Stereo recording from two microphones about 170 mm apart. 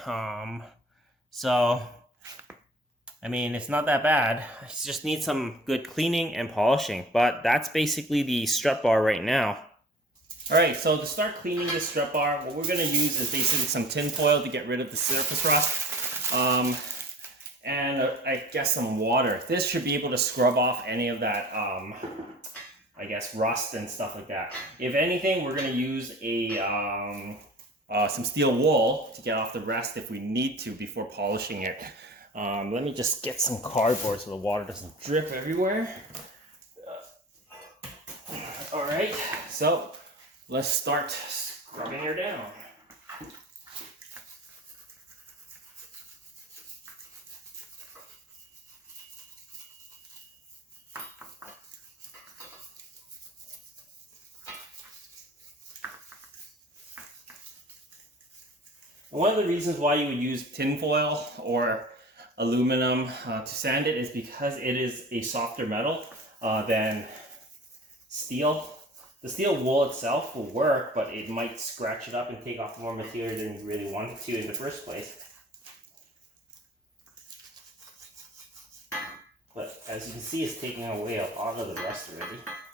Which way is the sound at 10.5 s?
70° right (ahead or behind).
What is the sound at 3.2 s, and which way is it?
Speech, 5° right (ahead or behind).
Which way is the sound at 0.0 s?
Centre (ahead or behind).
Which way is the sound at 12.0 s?
60° right (ahead or behind).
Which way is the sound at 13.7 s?
80° right.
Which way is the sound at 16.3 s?
80° right.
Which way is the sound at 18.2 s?
75° right (ahead or behind).